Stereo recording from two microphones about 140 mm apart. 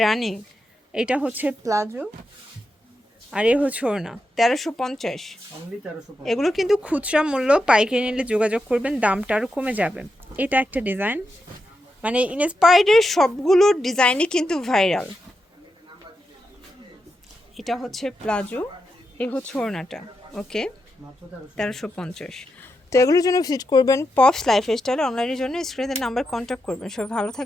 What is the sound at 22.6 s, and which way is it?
Speech, 20° left (ahead or behind).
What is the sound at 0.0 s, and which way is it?
Speech, centre (ahead or behind).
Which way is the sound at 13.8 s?
5° left (ahead or behind).